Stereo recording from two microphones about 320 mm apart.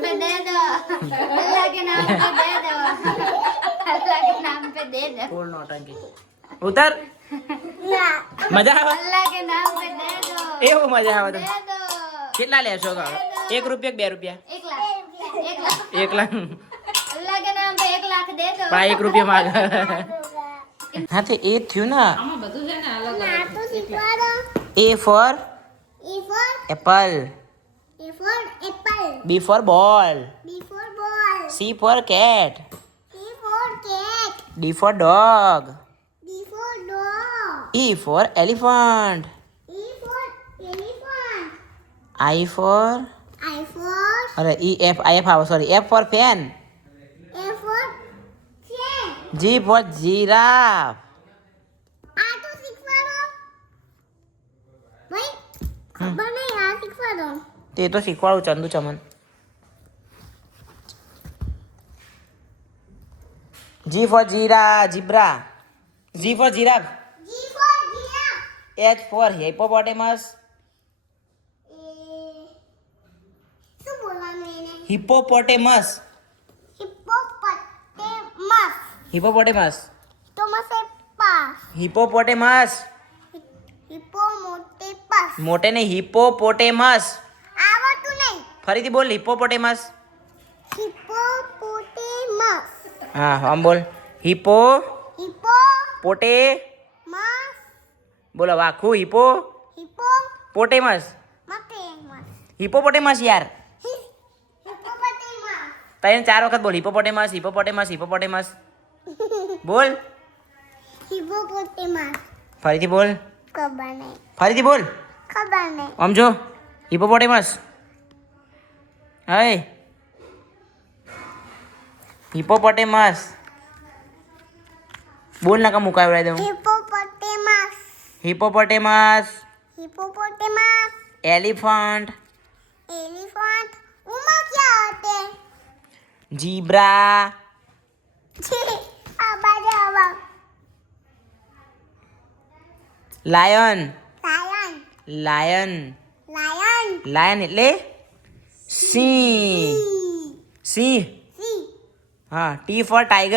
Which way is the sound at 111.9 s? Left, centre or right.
Centre.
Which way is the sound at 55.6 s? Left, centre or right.
Centre.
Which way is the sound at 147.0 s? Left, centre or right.
Centre.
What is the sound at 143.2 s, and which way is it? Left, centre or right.
Babbling, centre.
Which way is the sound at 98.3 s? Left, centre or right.
Centre.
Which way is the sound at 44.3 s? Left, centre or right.
Centre.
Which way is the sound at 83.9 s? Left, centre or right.
Centre.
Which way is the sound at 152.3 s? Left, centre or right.
Centre.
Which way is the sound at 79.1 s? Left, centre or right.
Centre.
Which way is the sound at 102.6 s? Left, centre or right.
Centre.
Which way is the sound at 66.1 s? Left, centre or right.
Centre.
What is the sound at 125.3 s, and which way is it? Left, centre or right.
Speech, centre.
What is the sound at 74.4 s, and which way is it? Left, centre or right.
A woman's voice, left.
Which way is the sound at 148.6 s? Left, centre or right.
Centre.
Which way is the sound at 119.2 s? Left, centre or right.
Centre.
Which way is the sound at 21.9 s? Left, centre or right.
Centre.